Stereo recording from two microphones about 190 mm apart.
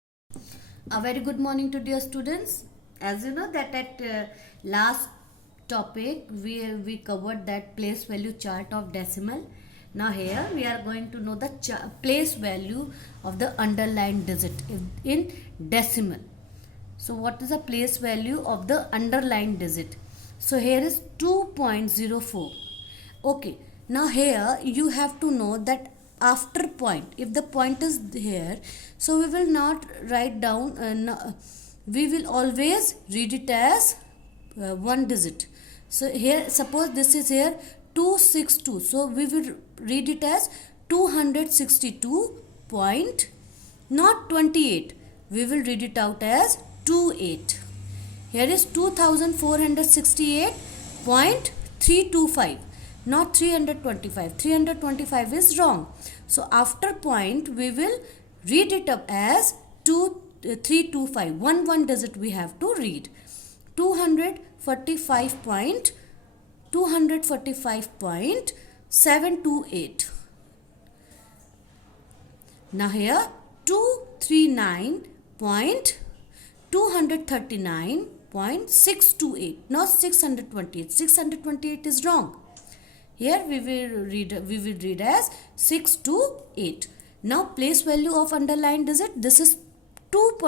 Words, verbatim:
A very good morning to dear students. As you know that at uh, last topic we we covered that place value chart of decimal. Now here we are going to know the place value of the underlined digit in decimal. So what is the place value of the underlined digit? So here is two point zero four. Okay, now here you have to know that after point, if the point is here, so we will not write down, uh, no, we will always read it as uh, one digit. So here suppose this is here two sixty-two, so we will read it as two hundred sixty-two point, not twenty-eight, we will read it out as twenty-eight. Here is two thousand four hundred sixty-eight point three two five, not three hundred twenty-five. three hundred twenty-five is wrong. So after point we will read it up as two three two five. One one digit we have to read. two hundred forty-five point two hundred forty-five point seven two eight. Now here two thirty-nine point two thirty-nine point six two eight, not six hundred twenty-eight. six hundred twenty-eight is wrong. Here we will read we will read as six two eight. Now place value of underlined digit, this is two point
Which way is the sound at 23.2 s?
50° left (ahead or behind).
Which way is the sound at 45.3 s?
50° left (ahead or behind).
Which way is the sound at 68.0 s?
50° left (ahead or behind).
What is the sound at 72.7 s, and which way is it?
A woman's voice, 50° left (ahead or behind).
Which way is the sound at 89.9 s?
50° left (ahead or behind).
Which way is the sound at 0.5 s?
55° left (ahead or behind).